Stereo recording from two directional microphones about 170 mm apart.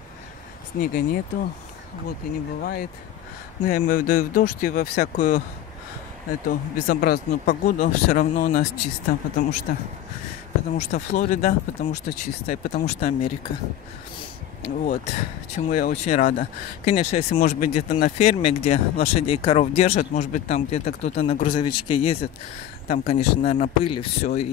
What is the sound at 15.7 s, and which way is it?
Speech, 60° left (ahead or behind).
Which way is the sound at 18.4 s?
35° left (ahead or behind).